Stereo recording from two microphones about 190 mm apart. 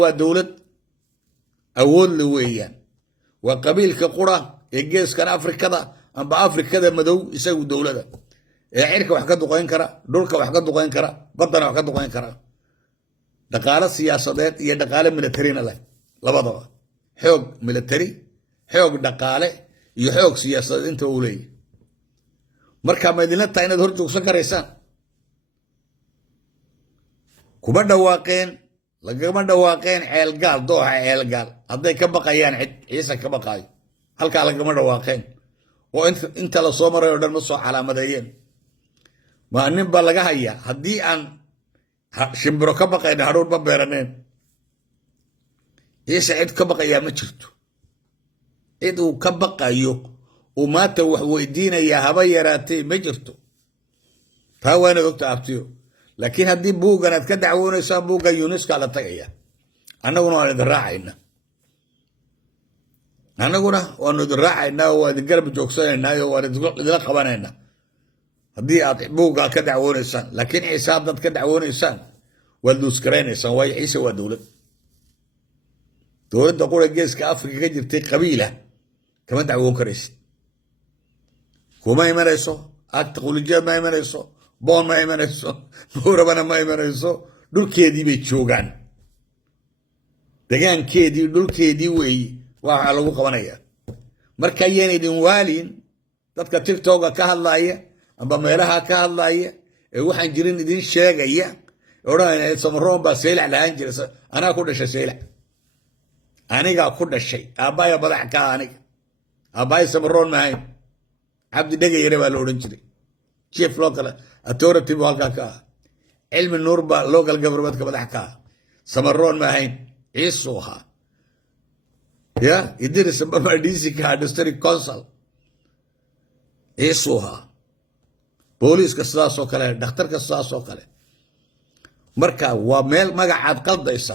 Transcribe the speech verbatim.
waa dowlad awood leh weeyaan waa qabiilka qura ee geeskan Afrikada amba Afrikada madow isagu dowladda ee xirka wax ka duqeyn kara dhulka wax ka duqeyn kara badana wax ka duqeyn kara dhaqaale siyaasadeed iyo dhaqaale military leh labadaba xoog military xoog dhaqaale iyo xoog siyaasadeed inta uu leeyahay marka madina taayna hor joogsan kareysaan kuma dhawaaqeen lagama dhawaaqeen ceel gaal dooxa ceel gaal haday ka baqayaan cid ciisa ka baqay halka lagama dhawaaqeen oo inta la soo maray oo dhan ma soo calaamadeeyeen ma nin ba laga haya hadii aan shimbiro ka baqayna haruur ba beeraneen ciisa cid ka baqaya ma jirto cid uu ka baqayo oo maanta wax weydiinaya haba yaraatay ma jirto taa waana ogta abtiyo laakiin haddii buugan aad ka dacwoonaysaa buuga UNESCO la tagaya annaguna waan idin raacayna annaguna waan idin raacayna oo waan idin garab joogsanayna oo waan idin qabanayna haddii aad buuga ka dacwoonaysaan laakiin xisaab dad ka dacwoonaysaan waad luuskaraynaysaa waayo ciise waa dowlad dowladda qura geeska Afrika ka jirtay qabiila kama dacwoon karaysid kuma imanayso aad qulujad ma imanayso boon ma imanayso buurabana ma imanayso dhulkeedii bay joogaan deegaankeedii dhulkeedii weey waxa lagu qabanaya marka yeen idin waalin dadka TikTok ka hadlaaya amba meelaha ka hadlaaya ee waxaan jirin idin sheegaya oranay Samaroon ba seelac laan jiray ana ku dhashay seelac aniga ku dhashay aabaya badax ka aniga aabay Samaroon ma hay abdi dhagayre baa loo oran jiray chief local authority walka ka cilmi nuur ba local government ka madax ka Samaroon ma hayn ciisuha ya idris baba D C ka district council ciisuha police ka sidaas oo kale dhakhtar ka sidaas oo kale marka waa meel magacaad qaldaysa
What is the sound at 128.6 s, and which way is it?
A man's voice, 20° left (ahead or behind).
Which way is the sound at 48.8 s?
20° left (ahead or behind).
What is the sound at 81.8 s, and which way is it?
A man's voice, 20° left (ahead or behind).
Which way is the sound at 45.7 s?
20° left (ahead or behind).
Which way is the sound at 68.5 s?
20° left (ahead or behind).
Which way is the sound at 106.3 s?
20° left (ahead or behind).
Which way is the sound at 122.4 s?
20° left (ahead or behind).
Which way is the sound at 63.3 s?
20° left (ahead or behind).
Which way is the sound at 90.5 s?
20° left (ahead or behind).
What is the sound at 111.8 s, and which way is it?
A man's voice, 25° left (ahead or behind).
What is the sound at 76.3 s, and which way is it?
A man's voice, 20° left (ahead or behind).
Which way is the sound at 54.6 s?
20° left (ahead or behind).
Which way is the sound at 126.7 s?
20° left (ahead or behind).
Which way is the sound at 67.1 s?
25° left (ahead or behind).